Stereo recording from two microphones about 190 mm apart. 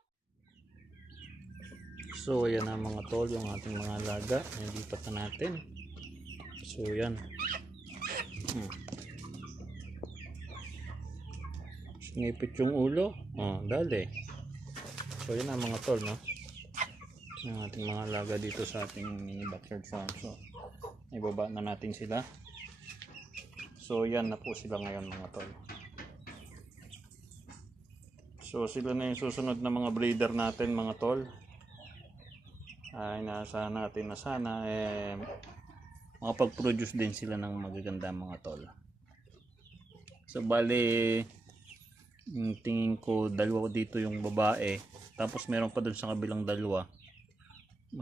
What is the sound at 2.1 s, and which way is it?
Speech, 5° right (ahead or behind).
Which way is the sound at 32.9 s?
5° right (ahead or behind).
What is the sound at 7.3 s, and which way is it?
Chicken, 45° right (ahead or behind).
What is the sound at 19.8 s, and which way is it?
Speech, 5° left (ahead or behind).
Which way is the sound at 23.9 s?
15° right (ahead or behind).